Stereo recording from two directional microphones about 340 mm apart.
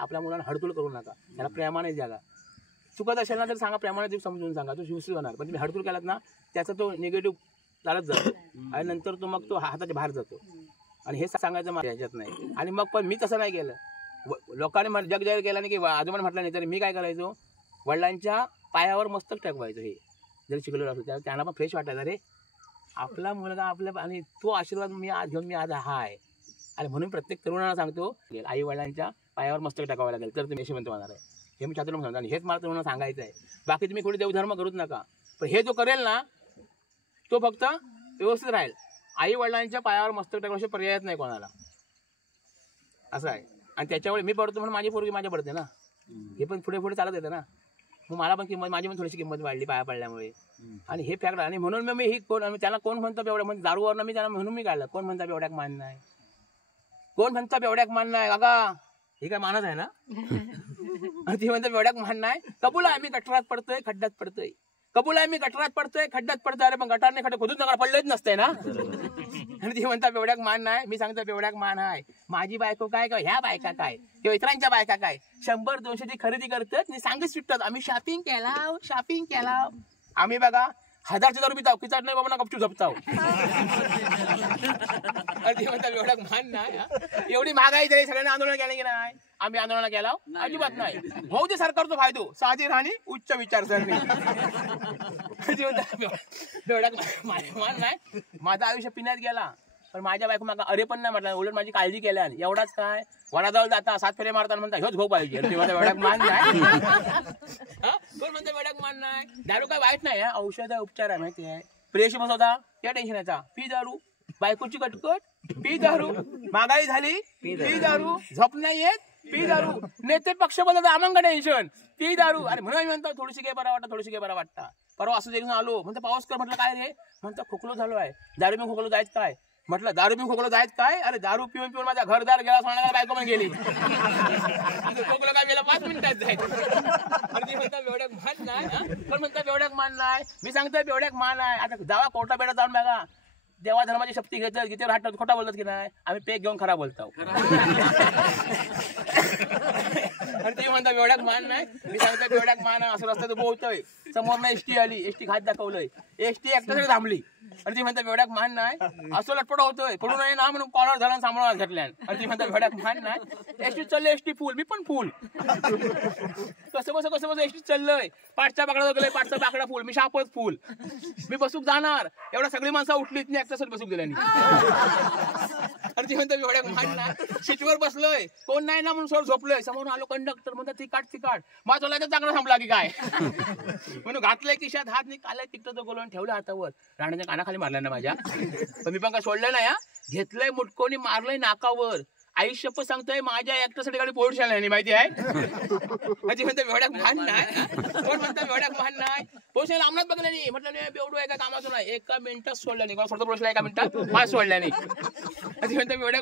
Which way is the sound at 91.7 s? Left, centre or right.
Centre.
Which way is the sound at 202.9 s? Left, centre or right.
Centre.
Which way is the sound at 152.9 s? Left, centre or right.
Centre.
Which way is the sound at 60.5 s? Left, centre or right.
Left.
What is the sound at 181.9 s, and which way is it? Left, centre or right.
Speech, centre.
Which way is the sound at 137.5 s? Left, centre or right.
Right.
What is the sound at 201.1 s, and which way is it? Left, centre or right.
A man's voice, right.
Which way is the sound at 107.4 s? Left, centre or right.
Right.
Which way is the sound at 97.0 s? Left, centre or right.
Right.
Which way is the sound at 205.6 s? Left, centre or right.
Centre.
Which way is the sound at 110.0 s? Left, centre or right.
Centre.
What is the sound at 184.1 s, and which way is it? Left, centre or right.
A man's voice, centre.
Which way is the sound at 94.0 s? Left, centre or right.
Left.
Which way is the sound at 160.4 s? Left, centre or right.
Centre.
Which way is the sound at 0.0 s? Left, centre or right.
Centre.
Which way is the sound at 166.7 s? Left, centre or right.
Centre.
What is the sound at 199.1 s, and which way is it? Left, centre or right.
Speech, right.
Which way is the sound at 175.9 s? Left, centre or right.
Centre.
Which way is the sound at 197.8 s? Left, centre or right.
Centre.